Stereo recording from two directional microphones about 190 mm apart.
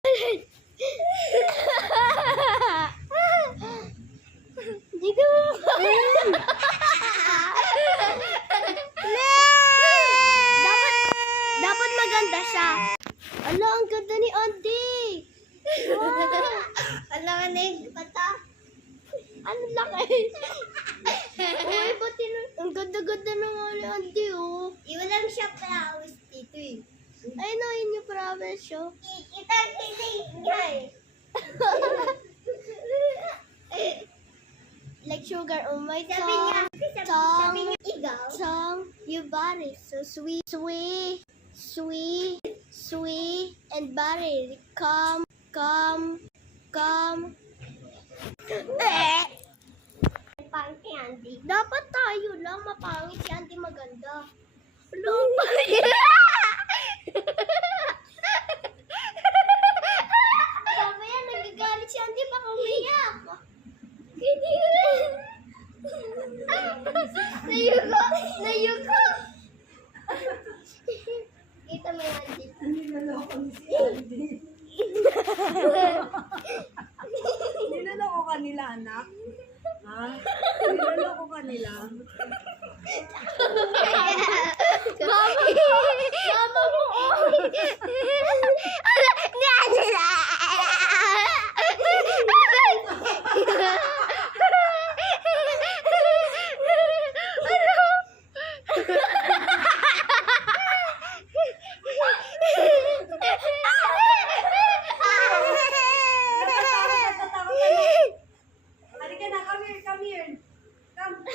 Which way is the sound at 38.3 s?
35° right (ahead or behind).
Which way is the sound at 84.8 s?
20° right (ahead or behind).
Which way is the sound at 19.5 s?
10° right (ahead or behind).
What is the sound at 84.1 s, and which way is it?
Baby laughter, 5° right (ahead or behind).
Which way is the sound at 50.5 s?
10° right (ahead or behind).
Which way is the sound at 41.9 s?
65° right (ahead or behind).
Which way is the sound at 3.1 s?
15° right (ahead or behind).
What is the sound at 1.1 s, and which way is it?
Laughter, 30° right (ahead or behind).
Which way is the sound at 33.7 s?
25° right (ahead or behind).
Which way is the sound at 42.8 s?
15° right (ahead or behind).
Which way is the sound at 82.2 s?
25° right (ahead or behind).